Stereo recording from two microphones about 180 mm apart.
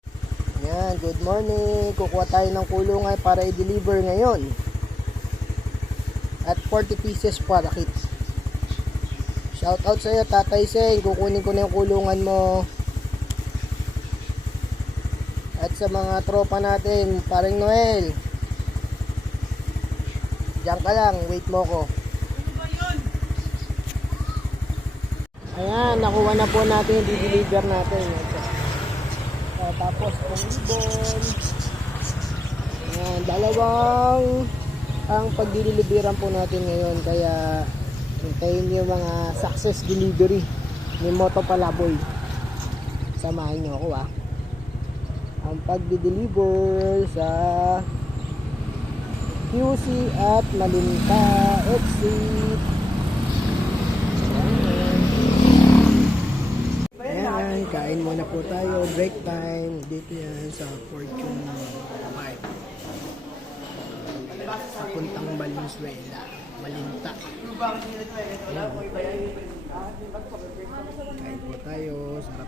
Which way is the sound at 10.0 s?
Centre (ahead or behind).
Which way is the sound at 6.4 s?
Centre (ahead or behind).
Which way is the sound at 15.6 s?
5° right (ahead or behind).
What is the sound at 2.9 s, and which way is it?
Speech, 10° right (ahead or behind).